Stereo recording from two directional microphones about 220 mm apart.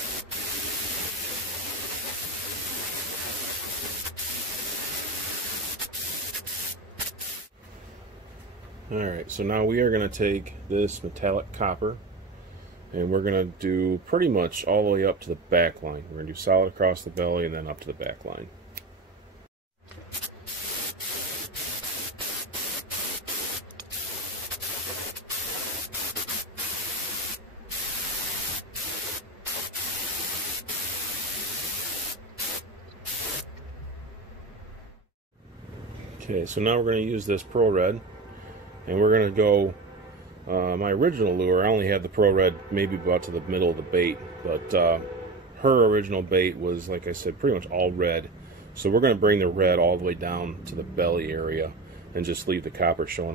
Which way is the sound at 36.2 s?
35° right (ahead or behind).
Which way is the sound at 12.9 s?
40° right (ahead or behind).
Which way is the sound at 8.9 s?
35° right (ahead or behind).